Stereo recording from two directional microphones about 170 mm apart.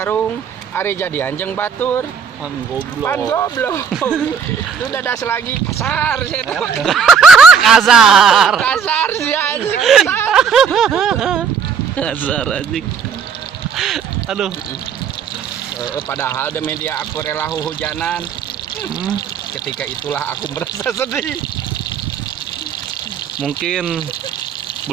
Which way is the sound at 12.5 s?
5° left (ahead or behind).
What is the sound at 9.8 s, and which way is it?
Speech, centre (ahead or behind).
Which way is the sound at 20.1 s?
10° left (ahead or behind).